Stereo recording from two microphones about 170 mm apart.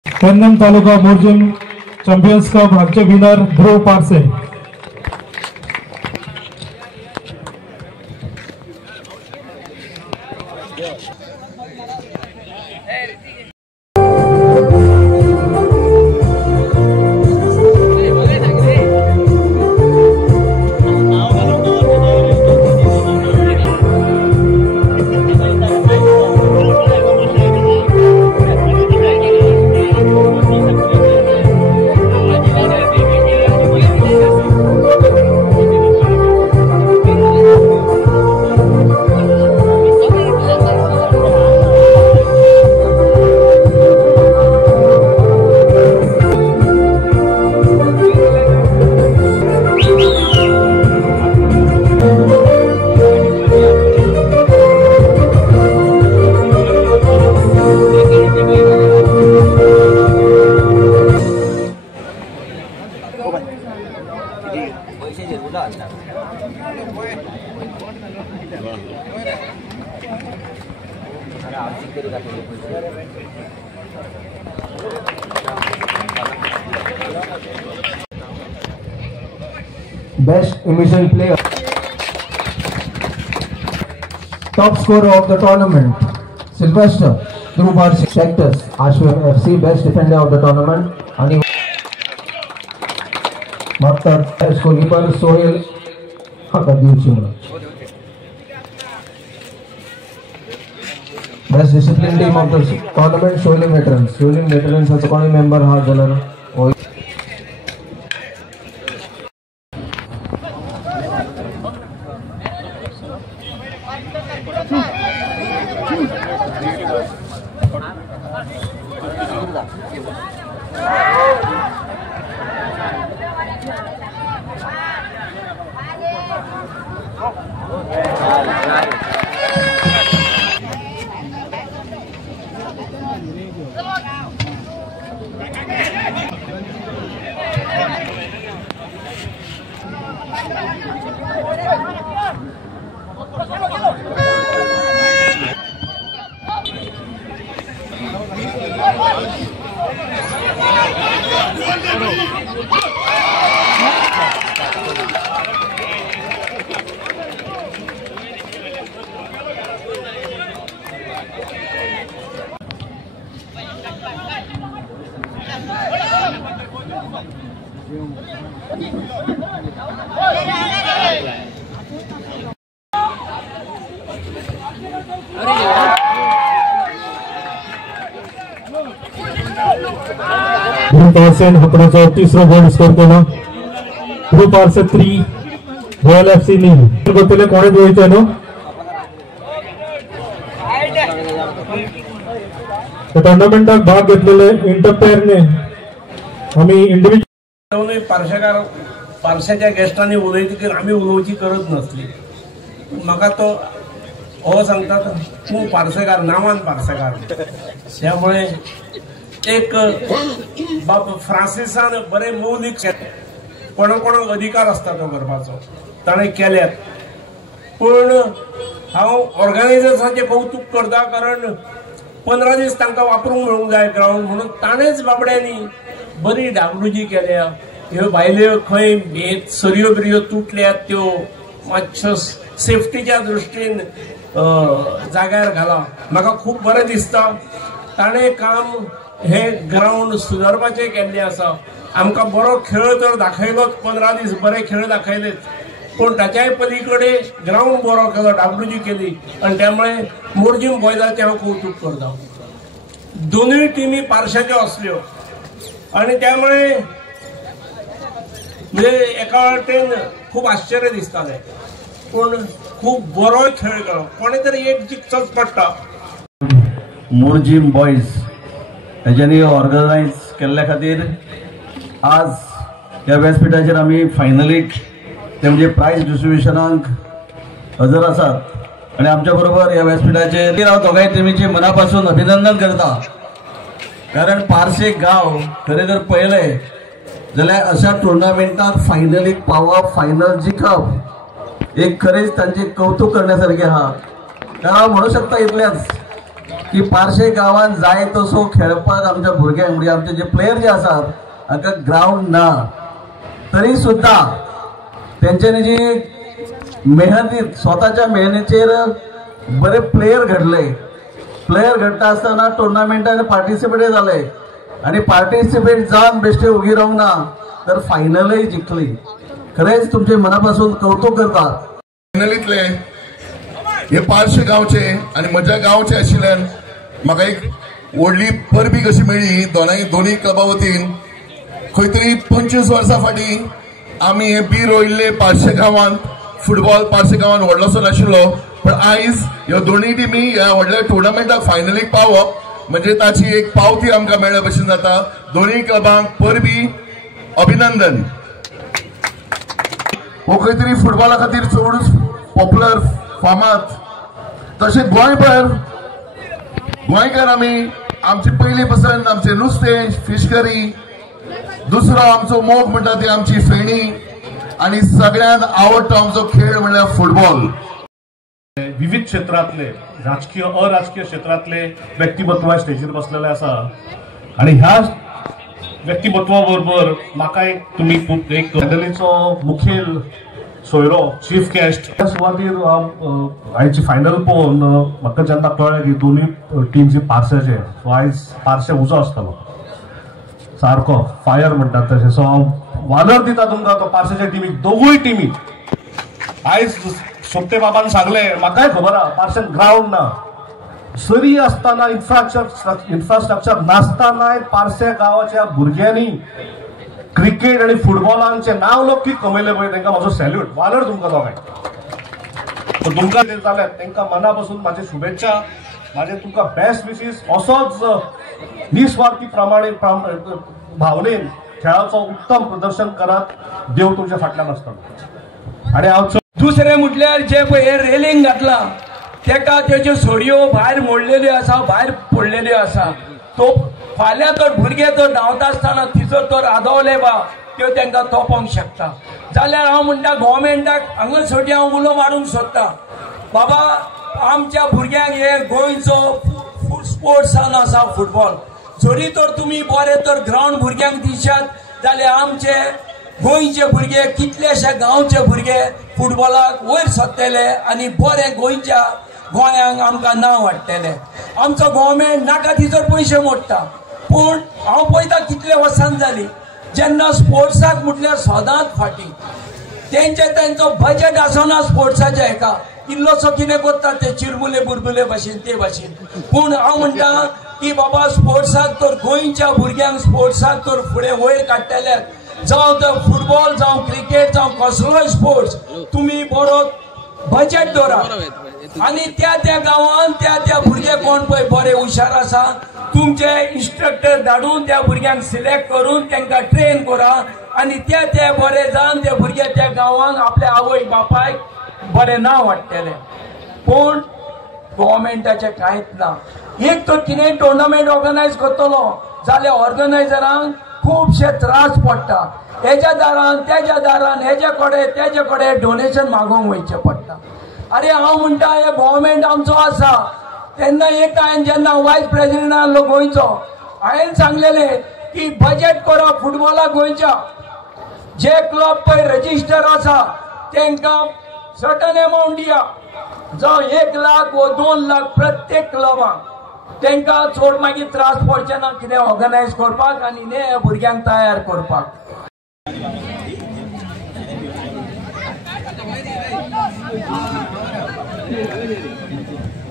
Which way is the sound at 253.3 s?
90° right.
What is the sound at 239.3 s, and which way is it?
A man's voice, 90° right.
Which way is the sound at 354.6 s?
90° right.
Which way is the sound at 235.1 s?
90° right.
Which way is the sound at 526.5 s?
75° right (ahead or behind).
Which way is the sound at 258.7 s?
85° right.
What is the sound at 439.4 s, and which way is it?
A man's voice, 90° right.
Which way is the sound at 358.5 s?
90° right.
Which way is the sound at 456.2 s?
75° right (ahead or behind).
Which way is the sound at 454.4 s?
80° right.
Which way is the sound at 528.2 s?
75° right (ahead or behind).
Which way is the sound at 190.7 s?
5° left (ahead or behind).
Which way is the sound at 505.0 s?
90° right.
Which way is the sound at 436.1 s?
90° right.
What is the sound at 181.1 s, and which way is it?
A man's voice, 45° left (ahead or behind).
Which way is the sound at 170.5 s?
10° right (ahead or behind).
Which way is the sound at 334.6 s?
90° right.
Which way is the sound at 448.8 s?
90° right.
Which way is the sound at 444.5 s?
90° right.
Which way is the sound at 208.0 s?
80° right.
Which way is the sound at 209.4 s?
90° right.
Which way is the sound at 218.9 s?
80° right.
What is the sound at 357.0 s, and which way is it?
A man's voice, 90° right.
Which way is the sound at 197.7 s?
90° right.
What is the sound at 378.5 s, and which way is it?
A man's voice, 90° right.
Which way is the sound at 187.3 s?
25° left (ahead or behind).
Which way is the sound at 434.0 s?
90° right.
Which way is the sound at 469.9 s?
90° right.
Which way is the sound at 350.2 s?
90° right.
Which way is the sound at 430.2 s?
90° right.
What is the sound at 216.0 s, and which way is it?
A man's voice, 90° right.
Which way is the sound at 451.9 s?
90° right.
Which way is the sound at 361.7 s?
90° right.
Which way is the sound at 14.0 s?
40° left (ahead or behind).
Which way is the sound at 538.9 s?
90° right.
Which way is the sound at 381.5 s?
90° right.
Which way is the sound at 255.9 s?
90° right.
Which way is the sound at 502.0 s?
90° right.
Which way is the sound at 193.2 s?
30° left (ahead or behind).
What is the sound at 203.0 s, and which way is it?
A man's voice, 85° right.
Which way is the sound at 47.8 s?
40° left (ahead or behind).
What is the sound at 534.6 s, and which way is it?
A man's voice, 90° right.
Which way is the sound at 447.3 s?
85° right.